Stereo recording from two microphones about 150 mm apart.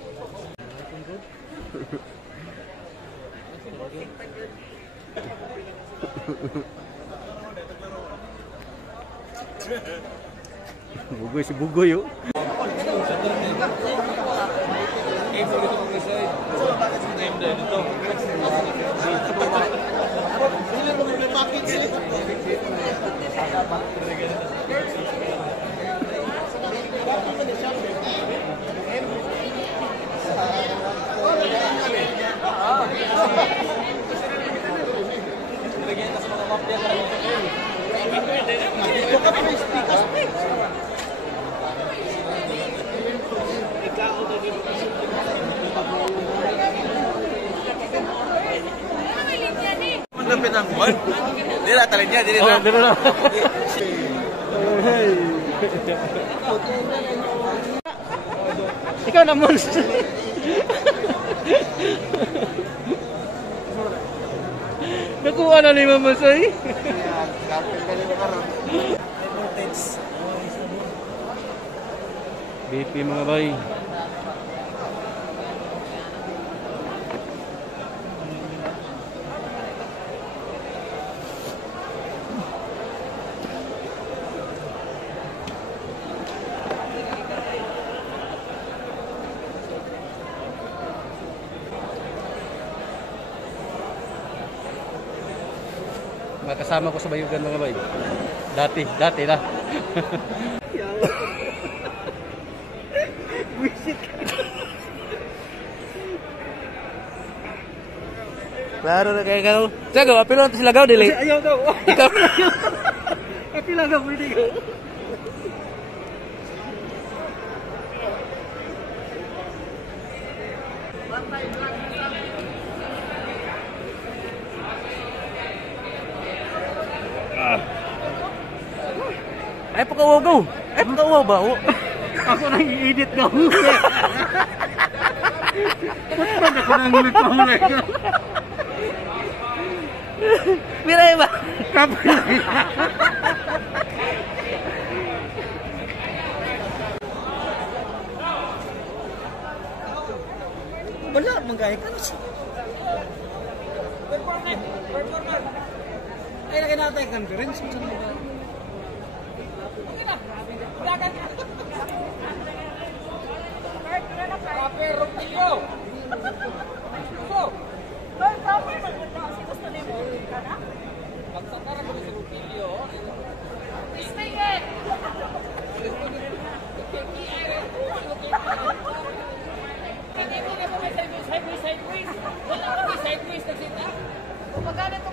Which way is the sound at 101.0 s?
10° right (ahead or behind).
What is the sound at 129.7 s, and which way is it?
A man's voice, 10° right (ahead or behind).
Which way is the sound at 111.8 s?
10° right (ahead or behind).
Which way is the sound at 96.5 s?
Centre (ahead or behind).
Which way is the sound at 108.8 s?
20° right (ahead or behind).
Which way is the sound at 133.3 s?
15° right (ahead or behind).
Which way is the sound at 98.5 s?
Centre (ahead or behind).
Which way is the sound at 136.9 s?
10° right (ahead or behind).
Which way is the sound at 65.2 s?
Centre (ahead or behind).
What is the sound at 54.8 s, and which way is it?
Speech, 20° left (ahead or behind).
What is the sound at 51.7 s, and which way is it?
Speech, 25° right (ahead or behind).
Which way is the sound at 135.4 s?
5° right (ahead or behind).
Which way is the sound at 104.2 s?
10° right (ahead or behind).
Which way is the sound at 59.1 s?
Centre (ahead or behind).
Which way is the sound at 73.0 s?
Centre (ahead or behind).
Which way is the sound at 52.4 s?
20° left (ahead or behind).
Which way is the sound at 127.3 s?
5° left (ahead or behind).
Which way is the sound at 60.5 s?
Centre (ahead or behind).